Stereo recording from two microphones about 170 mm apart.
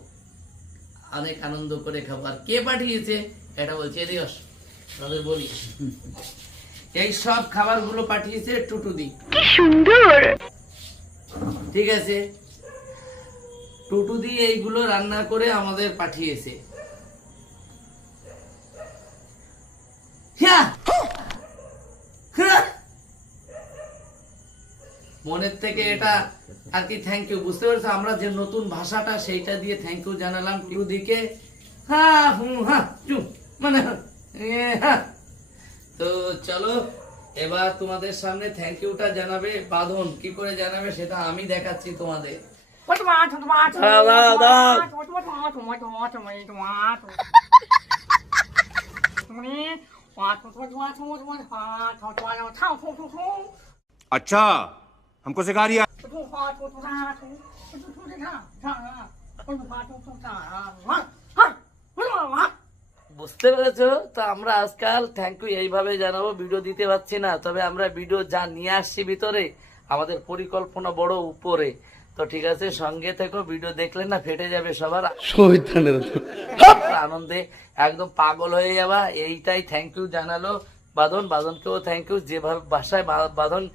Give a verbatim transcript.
অনেক আনন্দ করে খাবো। আর কে পাঠিয়েছে এটা বলছে, এদিকে তাদের বলি, এই সব খাবারগুলো পাঠিয়েছে টুটুদি। কি সুন্দর, ঠিক আছে, টুটুদি এইগুলো রান্না করে আমাদের পাঠিয়েছে। মনের থেকে এটা আর কি থ্যাংক ইউ, বুঝতে পারছো? আমরা যে নতুন ভাষাটা সেইটা দিয়ে থ্যাংক ইউ জানালাম টুটুদিকে। হ্যাঁ হুম হ্যাঁ চুপ মানে তো চলো এবার তোমাদের সামনে থ্যাংক ইউটা জানাবে বাঁধন। কি করে জানাবে সেটা আমি দেখাচ্ছি তোমাদের। अच्छा हमको सिखा रही है। বুঝতে পেরেছো? তো আমরা আজকাল থ্যাংক ইউ এইভাবে জানাবো। ভিডিও দিতে পারছি না, তবে আমরা ভিডিও যা নিয়ে আসছি ভিতরে, আমাদের পরিকল্পনা বড় উপরে। তো ঠিক আছে, সঙ্গে থেকো, ভিডিও দেখলে না ফেটে যাবে সবার আনন্দে, একদম পাগল হয়ে যাবা। এইটাই থ্যাংক ইউ জানালো বাঁধন। বাঁধনকেও থ্যাংক ইউ, যেভাবে বাসায় বাঁধন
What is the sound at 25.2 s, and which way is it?
A man's voice, 20° left (ahead or behind).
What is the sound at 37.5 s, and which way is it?
Speech, 10° left (ahead or behind).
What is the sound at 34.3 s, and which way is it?
Speech, 15° left (ahead or behind).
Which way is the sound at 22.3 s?
15° left (ahead or behind).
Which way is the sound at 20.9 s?
Centre (ahead or behind).